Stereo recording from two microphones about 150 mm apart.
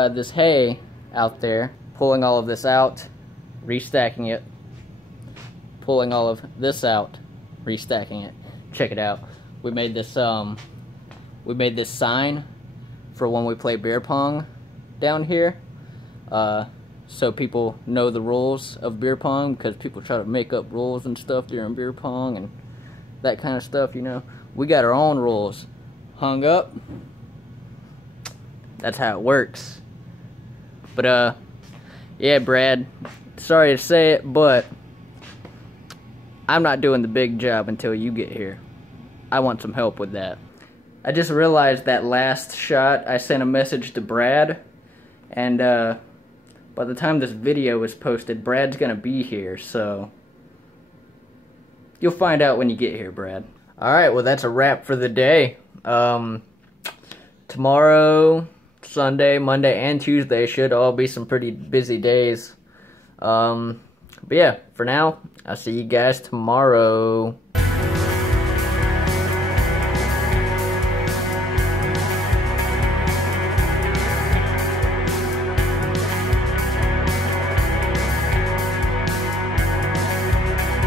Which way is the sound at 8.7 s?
15° left (ahead or behind).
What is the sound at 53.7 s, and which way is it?
Speech, 20° left (ahead or behind).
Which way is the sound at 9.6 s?
35° left (ahead or behind).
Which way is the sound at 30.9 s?
10° left (ahead or behind).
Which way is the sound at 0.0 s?
30° left (ahead or behind).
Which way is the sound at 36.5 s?
10° left (ahead or behind).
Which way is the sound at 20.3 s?
30° left (ahead or behind).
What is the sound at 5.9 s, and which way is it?
Speech, 30° left (ahead or behind).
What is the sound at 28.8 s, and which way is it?
Speech, 15° left (ahead or behind).